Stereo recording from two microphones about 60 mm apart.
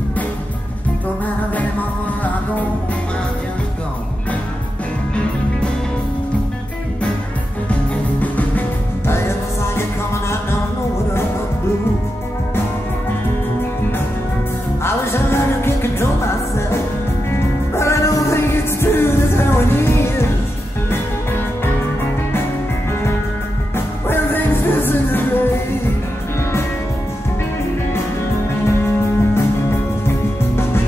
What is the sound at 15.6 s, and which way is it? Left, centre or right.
Music, left.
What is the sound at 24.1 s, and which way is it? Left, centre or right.
Music, left.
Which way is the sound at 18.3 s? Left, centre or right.
Left.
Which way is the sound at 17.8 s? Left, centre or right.
Left.